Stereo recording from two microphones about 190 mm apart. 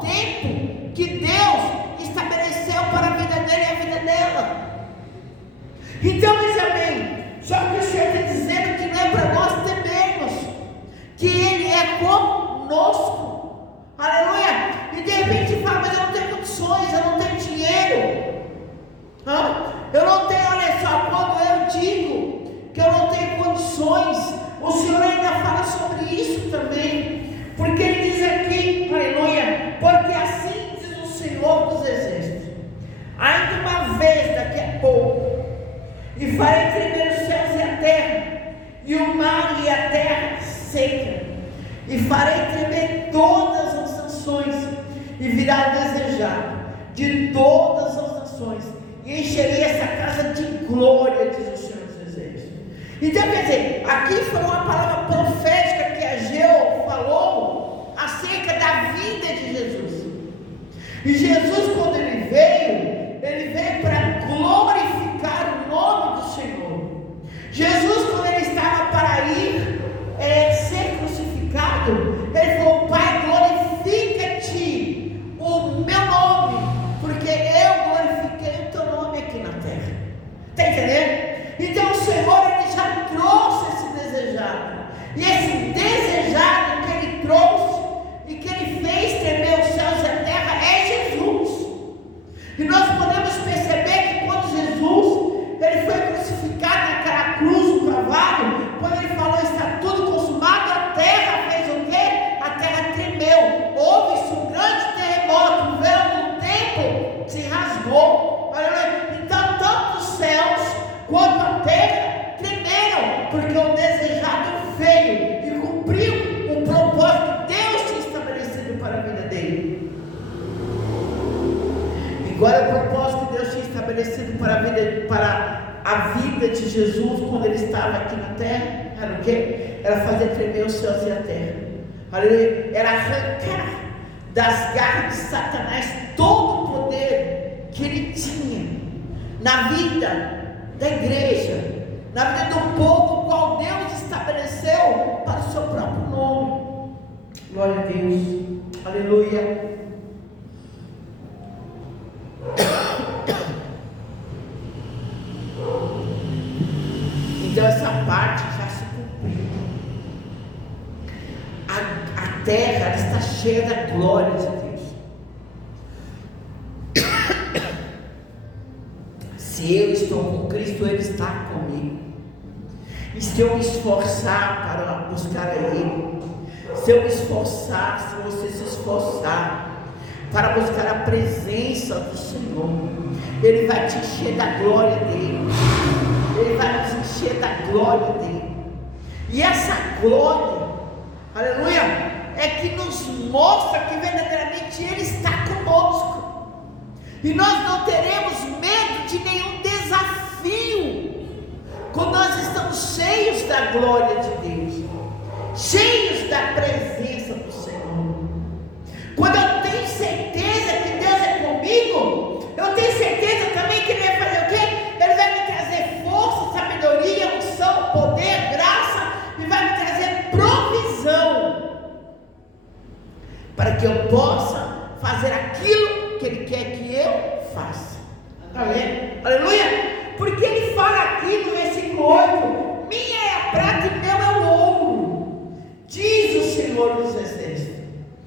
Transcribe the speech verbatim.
tempo que Deus estabeleceu para a vida dele e a vida dela. Então, veja bem, só que o Senhor está dizendo que não é para nós temermos, que Ele é conosco. Aleluia. E de repente fala, mas eu não tenho condições, eu não tenho dinheiro, Hã? eu não tenho, olha só, quando eu digo que eu não tenho condições, o Senhor ainda fala sobre isso também, porque Ele diz aqui, aleluia, porque assim diz o Senhor dos Exércitos, ainda uma vez daqui a pouco, e farei tremer os céus e a terra, e o mar e a terra seca, e farei tremer todas as nações, e virá desejado de todas as nações, e encherei essa casa de glória, diz o Senhor dos Exércitos. Então, quer dizer, aqui foi uma palavra profética que Ageu falou acerca da vinda de Jesus. E Jesus, quando ele veio, ele veio para glorificar o nome do Senhor. Jesus, quando ele estava para ir é, ser crucificado, ele falou: Pai, glorifica-te o meu nome, porque eu glorifiquei o teu nome aqui na terra. Está entendendo? Então o Senhor, ele já trouxe esse desejado, e esse desejado que ele trouxe e que ele fez tremer os céus e a terra é Jesus. E nós podemos perceber que quando Jesus ele foi crucificado naquela cruz do Calvário, quando ele falou está tudo consumado, a terra fez o quê? A terra tremeu, houve-se um grande terremoto, o véu do templo se rasgou. Então tanto os céus quanto a terra tremeram, porque o desejado veio e cumpriu o propósito que Deus tinha estabelecido para a vida dele. Agora o propósito que Deus tinha estabelecido para a vida, para a vida de Jesus quando ele estava aqui na terra, era o quê? Era fazer tremer os céus e a terra. Era arrancar das garras de Satanás todo o poder que ele tinha na vida da igreja, na vida do povo, qual Deus estabeleceu para o seu próprio nome. Glória a Deus, aleluia. Então essa parte já se cumpriu. A, a terra está cheia da glória de Deus. Se eu estou com Cristo, Ele está comigo. E se eu me esforçar para buscar a Ele, se eu me esforçar, se você se esforçar para buscar a presença do Senhor, Ele vai te encher da glória dEle. Ele vai nos encher da glória dEle. E essa glória, aleluia, é que nos mostra que verdadeiramente Ele está conosco. E nós não teremos medo de nenhum desafio, quando nós estamos cheios da glória de Deus, cheios da presença do Senhor. Quando eu tenho certeza que Deus é comigo, eu tenho certeza também que Ele vai fazer o quê? Ele vai me trazer força, sabedoria, unção, poder, graça, e vai me trazer provisão, para que eu possa fazer aquilo que Ele quer que eu faça. Amém? Aleluia! Porque Ele fala aqui no versículo oito: minha é a prata e meu é o ouro, diz o Senhor dos Exércitos.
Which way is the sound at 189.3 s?
15° left (ahead or behind).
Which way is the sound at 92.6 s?
15° left (ahead or behind).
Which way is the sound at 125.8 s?
15° left (ahead or behind).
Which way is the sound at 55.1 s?
20° left (ahead or behind).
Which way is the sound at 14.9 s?
15° left (ahead or behind).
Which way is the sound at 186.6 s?
20° left (ahead or behind).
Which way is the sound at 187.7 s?
20° left (ahead or behind).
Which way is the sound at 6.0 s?
15° left (ahead or behind).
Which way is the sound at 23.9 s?
20° left (ahead or behind).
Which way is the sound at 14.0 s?
15° left (ahead or behind).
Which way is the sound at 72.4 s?
15° left (ahead or behind).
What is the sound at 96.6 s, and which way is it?
Music, 15° left (ahead or behind).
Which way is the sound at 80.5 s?
15° left (ahead or behind).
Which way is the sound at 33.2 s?
10° left (ahead or behind).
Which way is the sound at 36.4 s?
10° left (ahead or behind).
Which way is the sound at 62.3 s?
15° left (ahead or behind).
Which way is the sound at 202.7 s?
20° left (ahead or behind).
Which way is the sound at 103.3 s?
15° left (ahead or behind).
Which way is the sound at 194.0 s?
20° left (ahead or behind).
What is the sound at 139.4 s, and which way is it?
A woman's voice, 20° left (ahead or behind).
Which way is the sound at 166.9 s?
15° left (ahead or behind).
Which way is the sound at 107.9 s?
15° left (ahead or behind).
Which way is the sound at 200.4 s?
15° left (ahead or behind).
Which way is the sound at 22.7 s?
20° left (ahead or behind).